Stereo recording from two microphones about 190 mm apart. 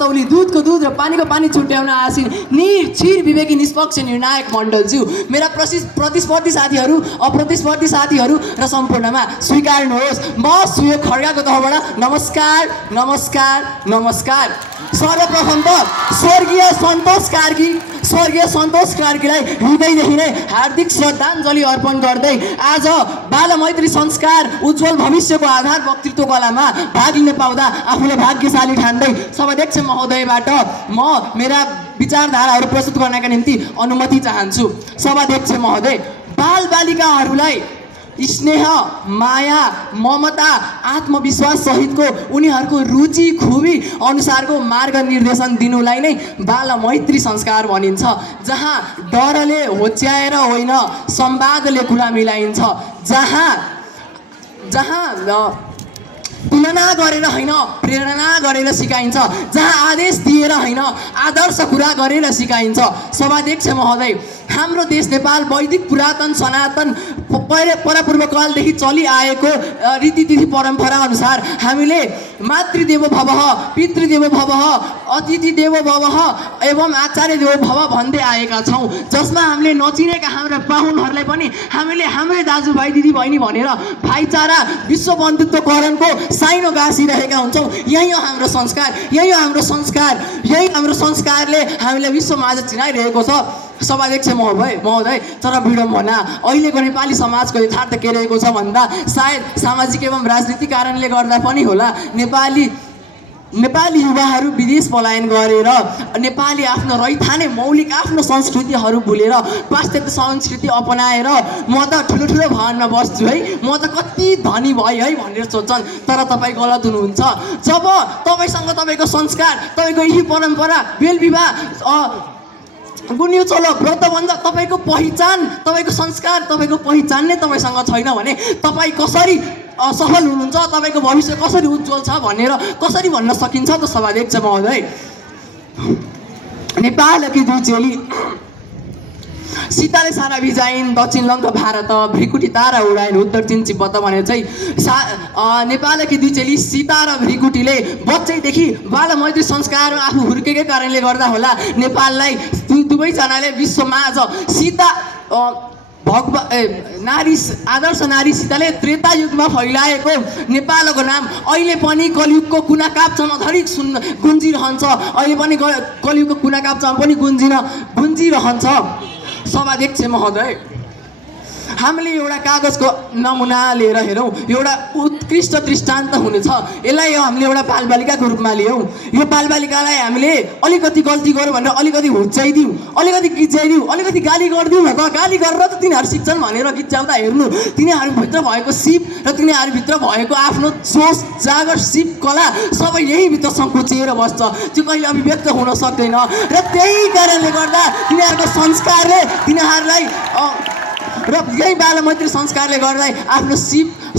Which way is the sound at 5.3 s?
70° left (ahead or behind).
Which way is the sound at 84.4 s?
75° left (ahead or behind).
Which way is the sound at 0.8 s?
20° left (ahead or behind).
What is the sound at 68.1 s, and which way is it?
A man's voice, 75° left (ahead or behind).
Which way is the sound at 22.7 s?
80° left.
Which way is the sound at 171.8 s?
75° left (ahead or behind).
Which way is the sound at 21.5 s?
50° left (ahead or behind).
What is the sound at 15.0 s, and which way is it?
A man's voice, 75° left (ahead or behind).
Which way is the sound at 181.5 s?
75° left (ahead or behind).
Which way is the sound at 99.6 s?
85° left.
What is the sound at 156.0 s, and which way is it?
A man's voice, 80° left.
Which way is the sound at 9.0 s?
75° left (ahead or behind).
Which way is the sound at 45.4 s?
75° left (ahead or behind).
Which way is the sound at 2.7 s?
45° left (ahead or behind).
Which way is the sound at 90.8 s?
85° left.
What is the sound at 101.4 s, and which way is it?
A man's voice, 80° left.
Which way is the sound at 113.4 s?
80° left.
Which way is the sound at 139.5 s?
85° left.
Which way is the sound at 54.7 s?
75° left (ahead or behind).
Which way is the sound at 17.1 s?
75° left (ahead or behind).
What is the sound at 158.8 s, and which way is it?
A man's voice, 75° left (ahead or behind).